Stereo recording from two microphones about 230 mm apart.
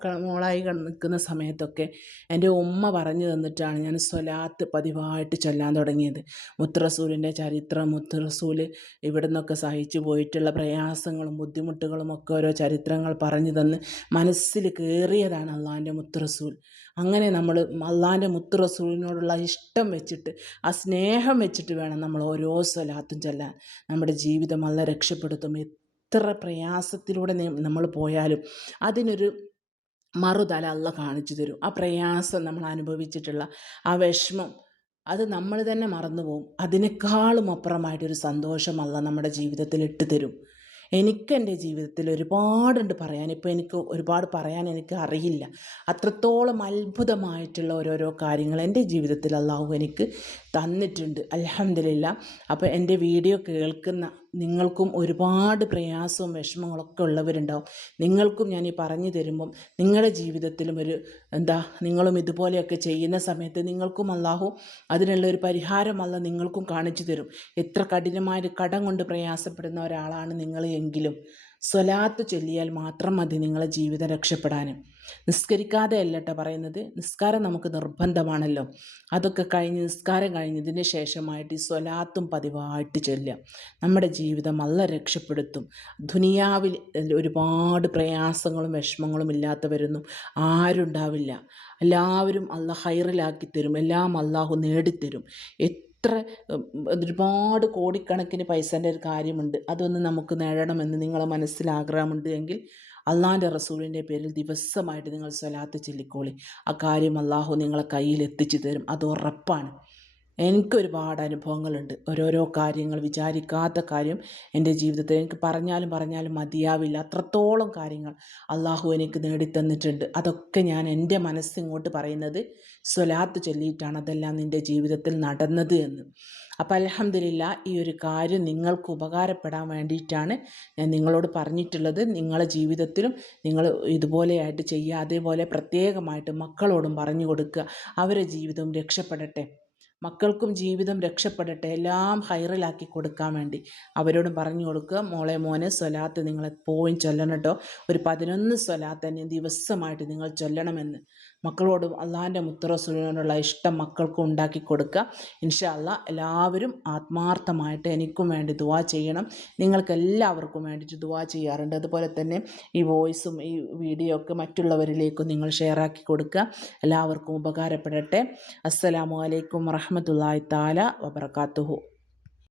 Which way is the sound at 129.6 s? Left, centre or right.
Centre.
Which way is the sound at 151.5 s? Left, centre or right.
Centre.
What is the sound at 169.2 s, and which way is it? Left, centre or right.
Speech, centre.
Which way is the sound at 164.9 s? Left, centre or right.
Centre.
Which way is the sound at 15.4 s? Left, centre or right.
Right.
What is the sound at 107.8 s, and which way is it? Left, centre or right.
Speech, centre.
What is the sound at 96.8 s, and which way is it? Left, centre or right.
Speech, centre.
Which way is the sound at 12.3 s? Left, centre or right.
Centre.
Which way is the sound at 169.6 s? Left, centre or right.
Centre.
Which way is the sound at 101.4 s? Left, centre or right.
Centre.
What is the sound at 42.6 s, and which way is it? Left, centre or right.
Speech, centre.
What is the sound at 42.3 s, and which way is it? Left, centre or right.
Speech, right.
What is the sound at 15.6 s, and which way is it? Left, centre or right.
Speech, centre.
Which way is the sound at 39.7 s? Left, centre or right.
Centre.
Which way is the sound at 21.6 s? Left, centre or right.
Centre.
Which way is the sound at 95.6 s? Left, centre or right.
Centre.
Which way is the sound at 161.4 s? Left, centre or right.
Centre.